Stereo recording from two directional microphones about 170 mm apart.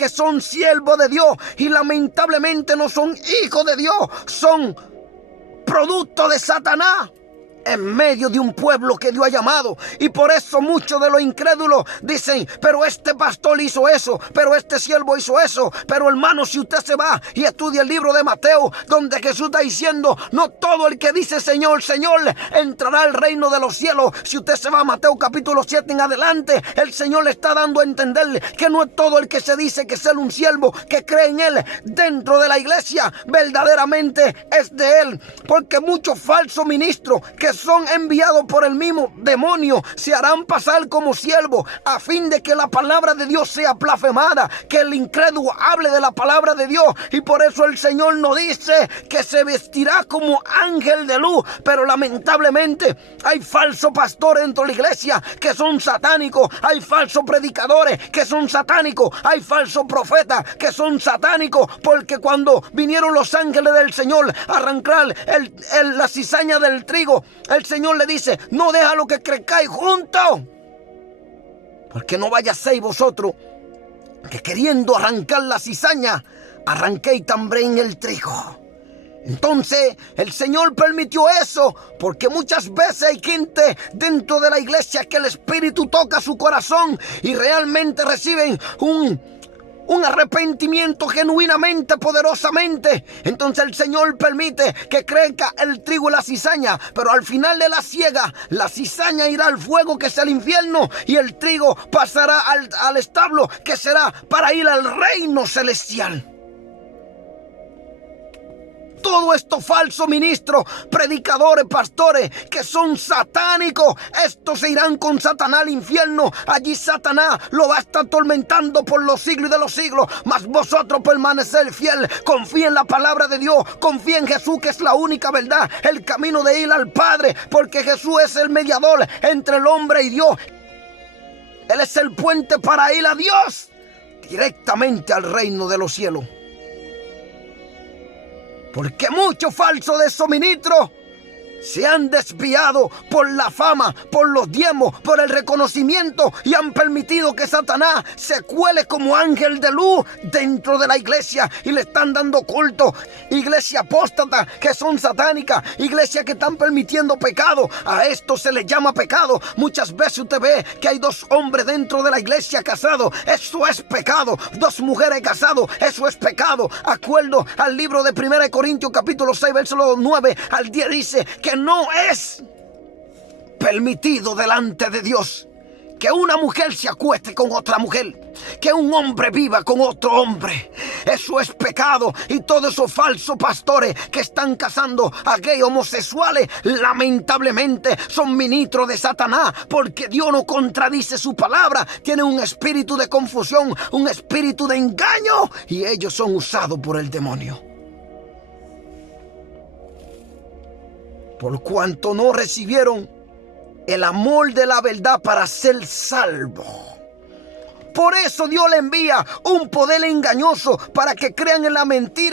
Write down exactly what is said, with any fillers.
que son siervos de Dios y lamentablemente no son hijos de Dios, son producto de Satanás en medio de un pueblo que Dios ha llamado. Y por eso muchos de los incrédulos dicen, pero este pastor hizo eso, pero este siervo hizo eso. Pero hermano, si usted se va y estudia el libro de Mateo, donde Jesús está diciendo, no todo el que dice Señor, Señor, entrará al reino de los cielos. Si usted se va a Mateo capítulo siete en adelante, el Señor le está dando a entender que no es todo el que se dice que es un siervo, que cree en Él dentro de la iglesia, verdaderamente es de Él. Porque muchos falsos ministros que son enviados por el mismo demonio se harán pasar como siervos a fin de que la palabra de Dios sea blasfemada, que el incrédulo hable de la palabra de Dios. Y por eso el Señor nos dice que se vestirá como ángel de luz. Pero lamentablemente hay falsos pastores dentro de la iglesia que son satánicos, hay falsos predicadores que son satánicos, hay falsos profetas que son satánicos, porque cuando vinieron los ángeles del Señor a arrancar el, el, la cizaña del trigo, el Señor le dice, no deja lo que crezcáis juntos, porque no vaya a ser vosotros que queriendo arrancar la cizaña, arranquéis también el trigo. Entonces el Señor permitió eso porque muchas veces hay gente dentro de la iglesia que el Espíritu toca su corazón y realmente reciben un Un arrepentimiento genuinamente, poderosamente. Entonces el Señor permite que crezca el trigo y la cizaña, pero al final de la siega, la cizaña irá al fuego, que es el infierno, y el trigo pasará al, al establo, que será para ir al reino celestial. Todos estos falsos ministros, predicadores, pastores, que son satánicos, estos se irán con Satanás al infierno. Allí Satanás lo va a estar atormentando por los siglos y de los siglos. Mas vosotros permaneced fiel, confía en la palabra de Dios, confía en Jesús, que es la única verdad, el camino de ir al Padre, porque Jesús es el mediador entre el hombre y Dios. Él es el puente para ir a Dios, directamente al reino de los cielos. Porque muchos falsos de esos ministros se han desviado por la fama, por los diezmos, por el reconocimiento, y han permitido que Satanás se cuele como ángel de luz dentro de la iglesia y le están dando culto. Iglesia apóstata que son satánicas, iglesias que están permitiendo pecado. A esto se le llama pecado. Muchas veces usted ve que hay dos hombres dentro de la iglesia casados. Eso es pecado. Dos mujeres casadas. Eso es pecado. Acuerdo al libro de primera de Corintios capítulo seis, versículo nueve al diez, dice que no es permitido delante de Dios que una mujer se acueste con otra mujer, que un hombre viva con otro hombre. Eso es pecado. Y todos esos falsos pastores que están casando a gays homosexuales, lamentablemente son ministros de Satanás, porque Dios no contradice su palabra. Tienen un espíritu de confusión, un espíritu de engaño, y ellos son usados por el demonio. Por cuanto no recibieron el amor de la verdad para ser salvos. Por eso Dios le envía un poder engañoso para que crean en la mentira.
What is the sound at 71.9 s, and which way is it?
Speech, 15° right (ahead or behind).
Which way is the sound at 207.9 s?
15° right (ahead or behind).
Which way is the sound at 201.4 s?
15° right (ahead or behind).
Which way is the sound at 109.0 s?
15° right (ahead or behind).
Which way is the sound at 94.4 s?
15° right (ahead or behind).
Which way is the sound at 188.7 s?
10° right (ahead or behind).